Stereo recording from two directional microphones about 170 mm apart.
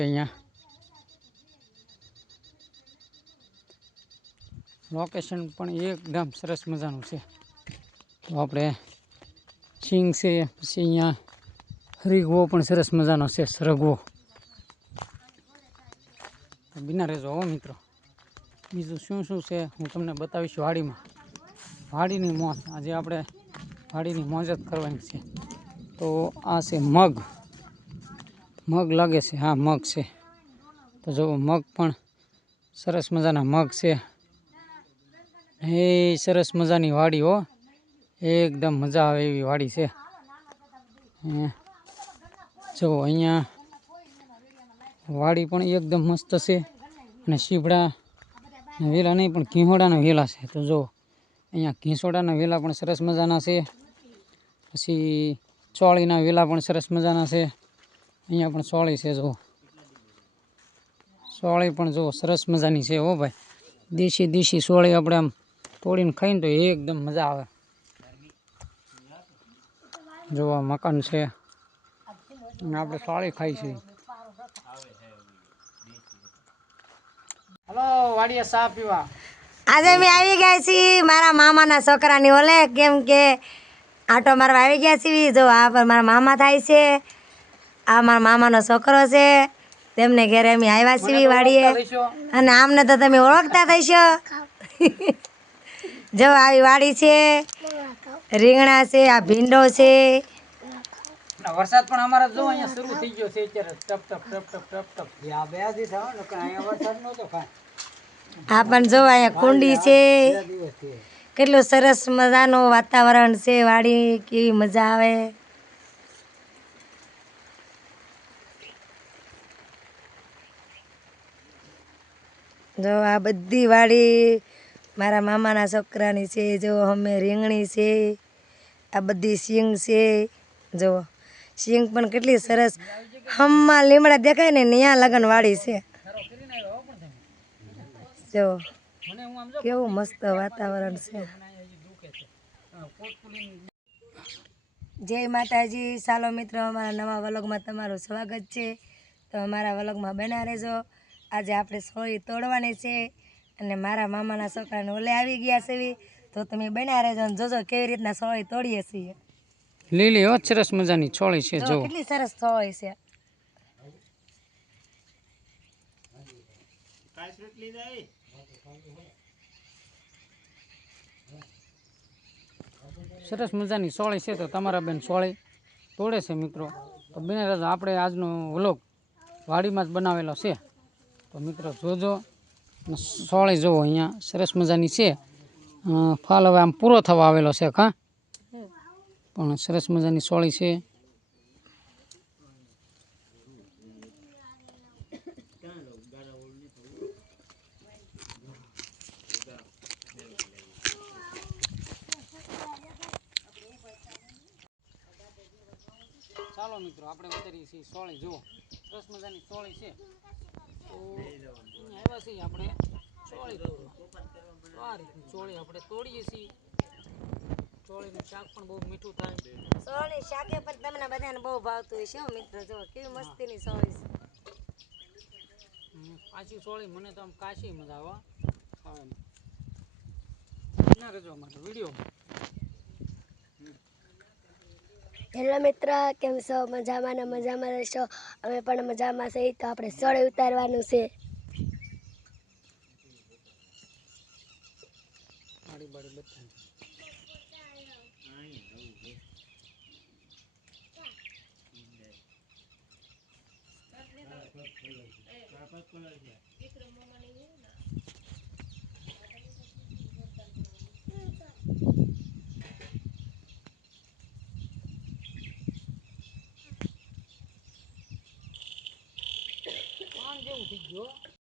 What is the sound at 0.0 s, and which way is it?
Speech, 5° left (ahead or behind).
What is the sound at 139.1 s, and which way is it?
A man's voice, 10° right (ahead or behind).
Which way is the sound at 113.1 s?
5° left (ahead or behind).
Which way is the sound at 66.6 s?
40° right (ahead or behind).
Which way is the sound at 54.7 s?
30° left (ahead or behind).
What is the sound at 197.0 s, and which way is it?
Wild animals, 75° left (ahead or behind).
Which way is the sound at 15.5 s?
15° left (ahead or behind).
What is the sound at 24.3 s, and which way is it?
Speech, 10° right (ahead or behind).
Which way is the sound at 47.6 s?
30° left (ahead or behind).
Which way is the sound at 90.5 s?
Centre (ahead or behind).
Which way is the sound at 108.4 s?
Centre (ahead or behind).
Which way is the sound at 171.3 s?
40° right (ahead or behind).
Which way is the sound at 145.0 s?
15° left (ahead or behind).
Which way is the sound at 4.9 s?
Centre (ahead or behind).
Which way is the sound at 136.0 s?
60° right (ahead or behind).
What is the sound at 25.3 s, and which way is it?
Clip-clop, 30° left (ahead or behind).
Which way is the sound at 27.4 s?
25° left (ahead or behind).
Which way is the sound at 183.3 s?
Centre (ahead or behind).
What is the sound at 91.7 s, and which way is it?
Speech, 10° right (ahead or behind).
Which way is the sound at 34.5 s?
75° left (ahead or behind).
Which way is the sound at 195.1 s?
80° left.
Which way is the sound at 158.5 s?
15° left (ahead or behind).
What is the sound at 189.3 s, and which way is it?
Speech, centre (ahead or behind).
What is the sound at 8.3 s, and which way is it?
Speech, centre (ahead or behind).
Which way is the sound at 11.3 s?
20° left (ahead or behind).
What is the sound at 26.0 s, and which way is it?
Speech, 10° left (ahead or behind).